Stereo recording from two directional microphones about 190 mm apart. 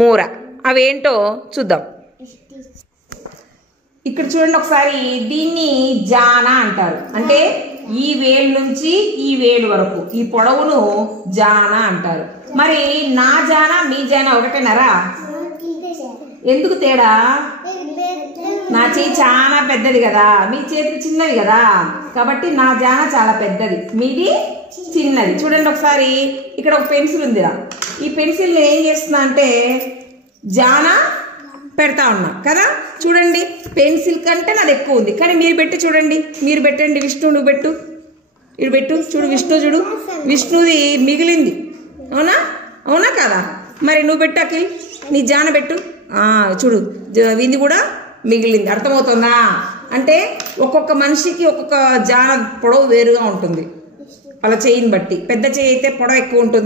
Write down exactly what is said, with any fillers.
మూర. అవేంటో చూద్దాం. ఇక్కడ చూడండి ఒకసారి. దీన్ని జాన అంటారు. అంటే ఈ వేలు నుంచి ఈ వేలు వరకు ఈ పొడవును జాన అంటారు. మరి నా జాన మీ జాన ఒకటేనరా? ఎందుకు తేడా? నా చేయి చాలా పెద్దది కదా, మీ చేతి చిన్నది కదా, కాబట్టి నా జాన చాలా పెద్దది, మీది చిన్నది. చూడండి ఒకసారి. ఇక్కడ ఒక పెన్సిల్ ఉందిరా. ఈ పెన్సిల్ నేను ఏం చేస్తున్నా అంటే జాన పెడతా ఉన్నా కదా. చూడండి, పెన్సిల్ కంటే నాది ఎక్కువ ఉంది, కానీ మీరు పెట్టి చూడండి. మీరు పెట్టండి. విష్ణు నువ్వు పెట్టు, ఇటు పెట్టు. చూడు విష్ణు, చూడు విష్ణుది మిగిలింది. అవునా అవునా కదా? మరి నువ్వు పెట్టు అఖిల్, నీ జాన పెట్టు. చూడు ఇది కూడా మిగిలింది. అర్థమవుతుందా? అంటే ఒక్కొక్క మనిషికి ఒక్కొక్క జాన పొడవు వేరుగా ఉంటుంది వాళ్ళ చేయిని బట్టి. పెద్ద చేయి అయితే పొడవు ఎక్కువ ఉంటుంది.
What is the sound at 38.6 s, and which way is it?
A woman's voice, 45° right (ahead or behind).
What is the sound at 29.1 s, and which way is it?
A woman's voice, 45° right (ahead or behind).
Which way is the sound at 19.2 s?
40° right (ahead or behind).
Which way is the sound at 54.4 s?
55° right (ahead or behind).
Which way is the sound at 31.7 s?
50° right (ahead or behind).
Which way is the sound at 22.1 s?
35° right (ahead or behind).